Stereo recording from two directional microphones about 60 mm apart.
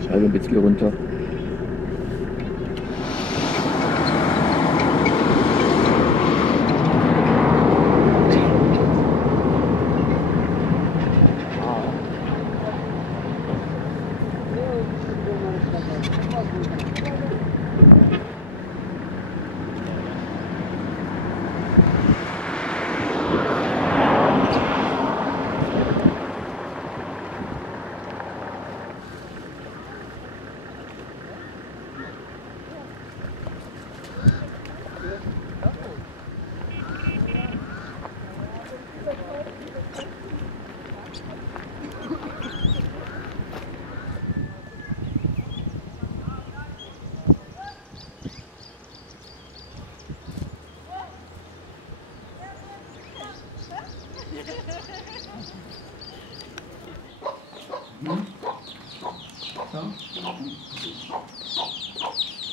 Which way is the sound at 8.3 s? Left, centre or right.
Right.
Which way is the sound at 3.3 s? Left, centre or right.
Centre.